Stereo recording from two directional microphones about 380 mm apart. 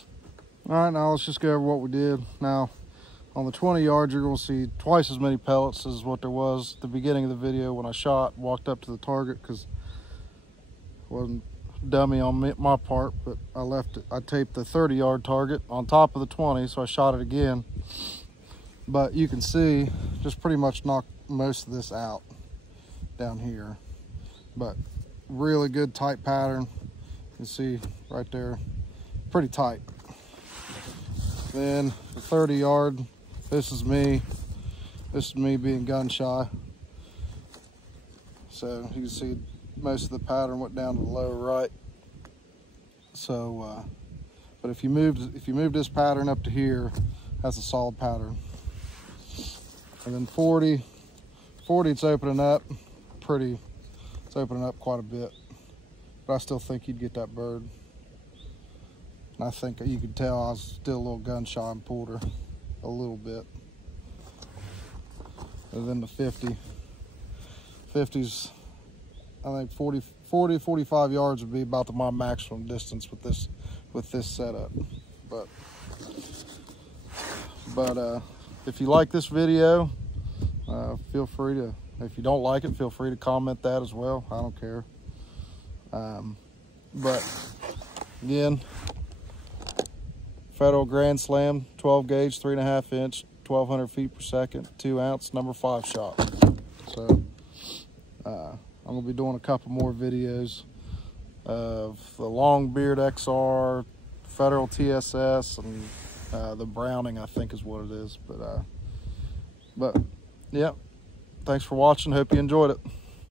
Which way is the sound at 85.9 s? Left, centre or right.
Centre.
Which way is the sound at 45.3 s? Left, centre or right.
Centre.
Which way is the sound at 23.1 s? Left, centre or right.
Centre.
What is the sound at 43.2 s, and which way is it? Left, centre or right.
Speech, centre.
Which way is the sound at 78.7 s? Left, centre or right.
Centre.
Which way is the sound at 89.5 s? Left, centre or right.
Centre.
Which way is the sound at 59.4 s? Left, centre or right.
Centre.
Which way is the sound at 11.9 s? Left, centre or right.
Centre.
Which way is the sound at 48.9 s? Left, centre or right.
Centre.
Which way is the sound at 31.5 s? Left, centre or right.
Centre.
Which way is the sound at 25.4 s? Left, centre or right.
Centre.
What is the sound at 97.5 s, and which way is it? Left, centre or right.
Speech, centre.